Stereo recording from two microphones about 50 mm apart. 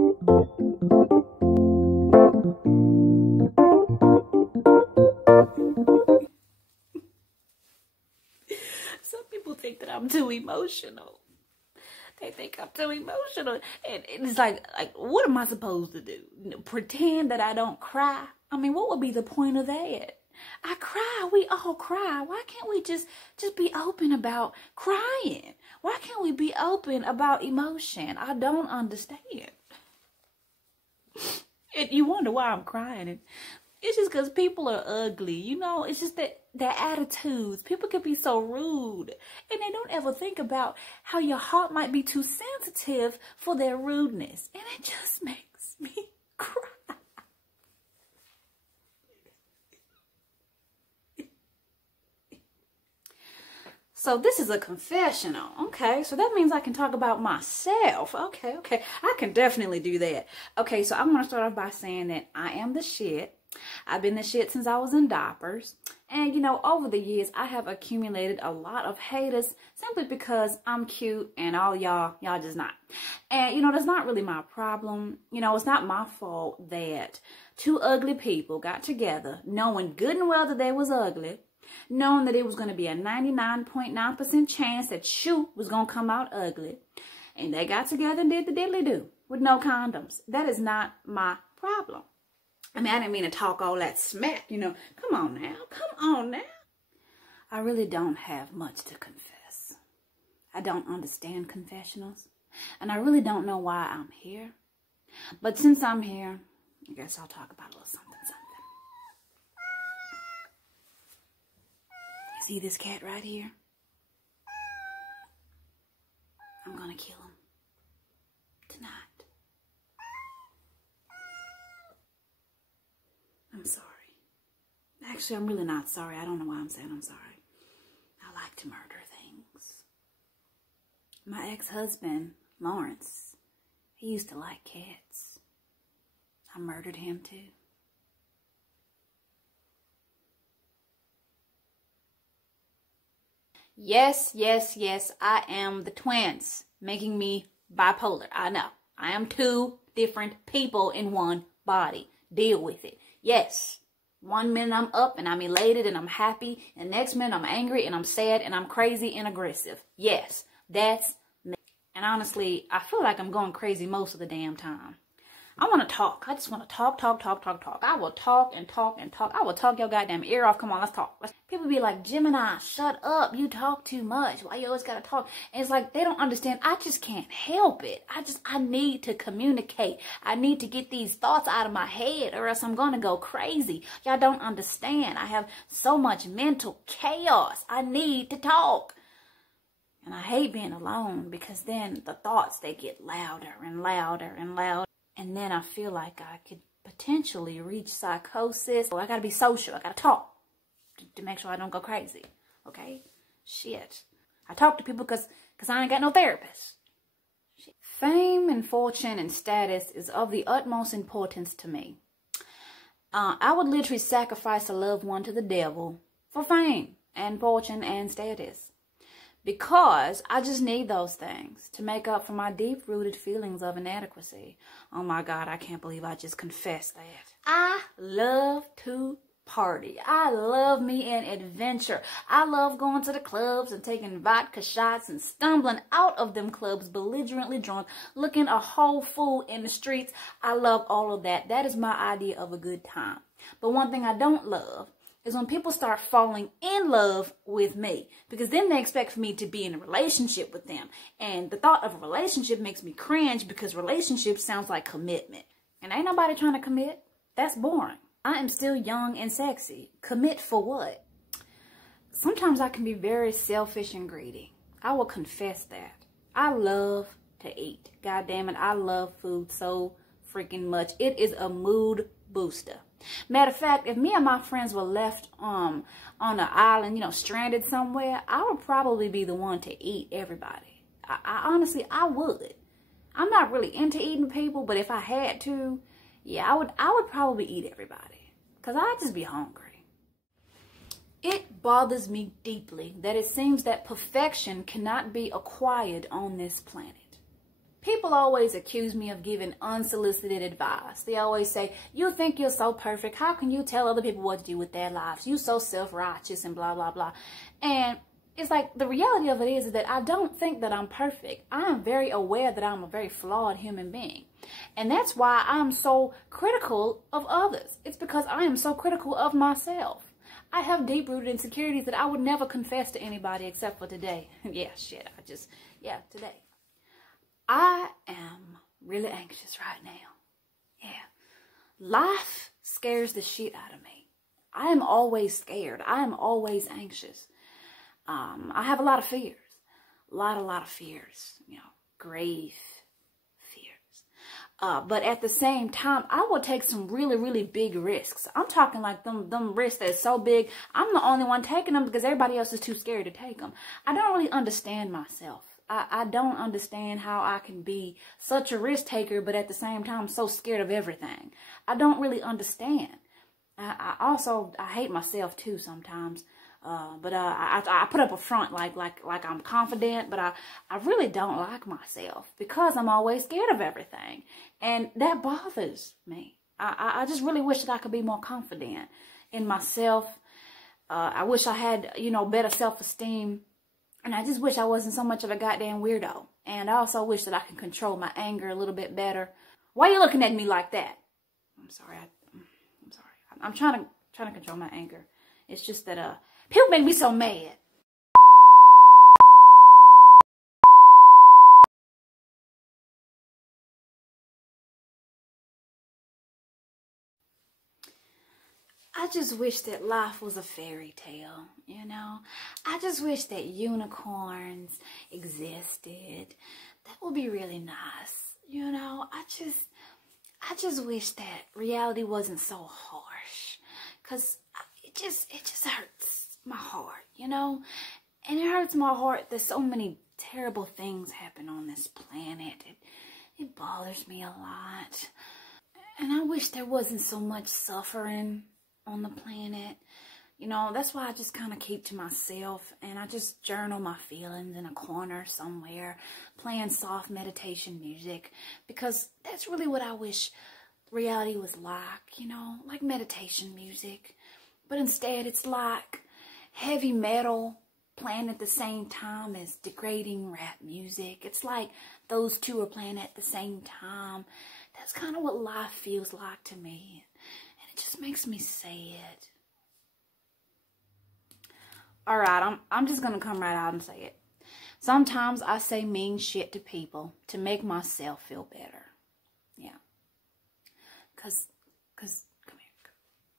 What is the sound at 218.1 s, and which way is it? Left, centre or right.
Speech, centre.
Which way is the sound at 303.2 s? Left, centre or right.
Left.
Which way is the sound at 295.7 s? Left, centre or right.
Left.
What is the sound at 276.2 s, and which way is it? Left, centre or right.
Speech, left.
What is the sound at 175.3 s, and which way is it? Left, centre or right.
A woman's voice, left.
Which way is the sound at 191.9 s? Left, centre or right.
Left.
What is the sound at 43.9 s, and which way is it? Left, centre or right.
A woman's voice, left.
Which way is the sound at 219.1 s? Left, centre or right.
Centre.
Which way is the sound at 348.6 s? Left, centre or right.
Left.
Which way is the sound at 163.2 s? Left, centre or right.
Centre.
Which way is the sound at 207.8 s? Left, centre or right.
Left.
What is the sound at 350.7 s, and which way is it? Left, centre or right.
A woman's voice, left.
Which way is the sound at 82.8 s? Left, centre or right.
Left.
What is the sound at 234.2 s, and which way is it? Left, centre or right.
Speech, left.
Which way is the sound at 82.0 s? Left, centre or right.
Left.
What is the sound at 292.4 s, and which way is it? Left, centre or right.
Speech, left.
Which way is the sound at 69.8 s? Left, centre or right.
Left.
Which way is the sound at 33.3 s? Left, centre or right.
Centre.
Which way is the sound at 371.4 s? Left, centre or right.
Left.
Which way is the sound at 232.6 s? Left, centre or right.
Left.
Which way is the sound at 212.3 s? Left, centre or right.
Centre.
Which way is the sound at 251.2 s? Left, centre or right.
Left.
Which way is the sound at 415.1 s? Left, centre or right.
Left.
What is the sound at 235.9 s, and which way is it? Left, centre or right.
Speech, left.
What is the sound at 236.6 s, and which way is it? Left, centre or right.
Speech, left.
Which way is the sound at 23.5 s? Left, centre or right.
Left.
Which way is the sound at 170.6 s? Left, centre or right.
Left.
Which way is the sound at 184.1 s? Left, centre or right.
Left.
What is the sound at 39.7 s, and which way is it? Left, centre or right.
A woman's voice, left.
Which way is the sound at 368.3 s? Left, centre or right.
Left.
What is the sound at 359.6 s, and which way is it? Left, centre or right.
Speech, left.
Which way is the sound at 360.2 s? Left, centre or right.
Left.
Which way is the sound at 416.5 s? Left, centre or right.
Centre.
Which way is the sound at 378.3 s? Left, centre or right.
Left.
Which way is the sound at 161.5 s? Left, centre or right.
Left.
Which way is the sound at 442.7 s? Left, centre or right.
Left.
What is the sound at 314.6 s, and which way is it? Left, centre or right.
A woman's voice, left.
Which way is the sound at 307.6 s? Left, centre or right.
Left.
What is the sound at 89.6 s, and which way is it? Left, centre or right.
A woman's voice, left.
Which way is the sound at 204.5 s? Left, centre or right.
Left.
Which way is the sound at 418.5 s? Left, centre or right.
Centre.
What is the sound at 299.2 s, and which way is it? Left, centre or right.
A woman's voice, left.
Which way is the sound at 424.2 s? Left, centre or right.
Centre.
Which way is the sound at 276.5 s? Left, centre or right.
Left.